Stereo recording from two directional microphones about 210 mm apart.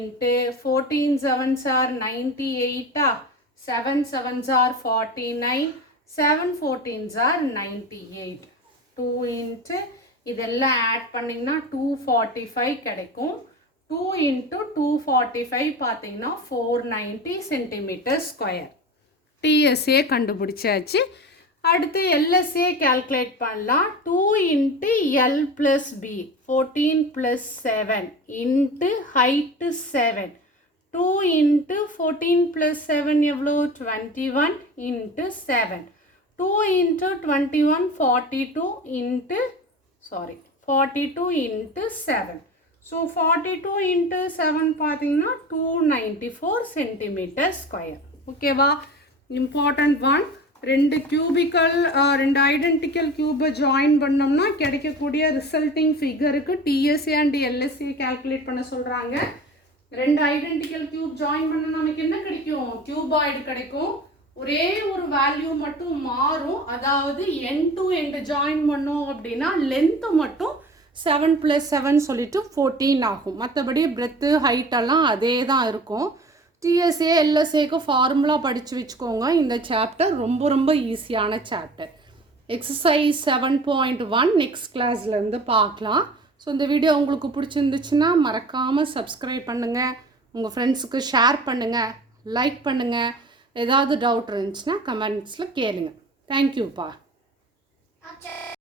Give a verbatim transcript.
into fourteen sevens are ninety-eight, seven sevens are forty-nine, seven fourteens are ninety-eight. two into இதெல்லாம் add பண்ணிங்கன்னா two forty-five கிடைக்கும். two into two forty-five பார்த்தீங்கன்னா four ninety centimeters square. T S A கண்டுபிடிச்சாச்சு. அடுத்து L S A calculate பண்ணலாம். two into L plus B, fourteen plus seven into height seven. two into fourteen plus seven எவ்வளோ? twenty-one into seven. two into twenty-one, forty-two into, sorry, forty-two into seven. So forty-two into seven பார்த்தீங்கன்னா two ninety-four centimeters square. ஓகேவா? Important one. ரெண்டு cubical ரெண்டு identical cube join பண்ணோம்னா கிடைக்கக்கூடிய resulting figureக்கு T S A and L S A calculate பண்ண சொல்றாங்க. ரெண்டு identical cube join பண்ணா நமக்கு என்ன கிடைக்கும்? cuboid கிடைக்கும். ஒரே ஒரு வேல்யூ மட்டும் மாறும். அதாவது end to end join பண்ணோம் அப்படின்னா length மட்டும் seven plus seven சொல்லிட்டு fourteen ஆகும். மற்றபடி breadth height எல்லாம் அதே தான் இருக்கும். T S A L S A க்கு ஃபார்முலா படிச்சு வச்சுக்கோங்க. இந்த சாப்டர் ரொம்ப ரொம்ப ஈஸியான chapter. Exercise seven point one next கிளாஸ்ல இருந்து பார்க்கலாம். ஸோ இந்த வீடியோ உங்களுக்கு பிடிச்சிருந்துச்சுன்னா மறக்காம சப்ஸ்கிரைப் பண்ணுங்க, உங்க ஃப்ரெண்ட்ஸுக்கு ஷேர் பண்ணுங்க, லைக் பண்ணுங்க. ஏதாவது டவுட் இருந்துச்சுன்னா கமெண்ட்ஸ்ல கேளுங்க. தேங்க்யூப்பா.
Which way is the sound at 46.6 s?
10° left (ahead or behind).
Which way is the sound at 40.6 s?
35° left (ahead or behind).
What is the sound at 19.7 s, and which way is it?
A woman's voice, 50° left (ahead or behind).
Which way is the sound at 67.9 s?
20° left (ahead or behind).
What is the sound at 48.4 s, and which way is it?
Speech, 45° left (ahead or behind).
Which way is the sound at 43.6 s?
40° left (ahead or behind).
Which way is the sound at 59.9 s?
55° left (ahead or behind).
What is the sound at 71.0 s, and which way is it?
A woman's voice, 25° right (ahead or behind).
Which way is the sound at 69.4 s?
Centre (ahead or behind).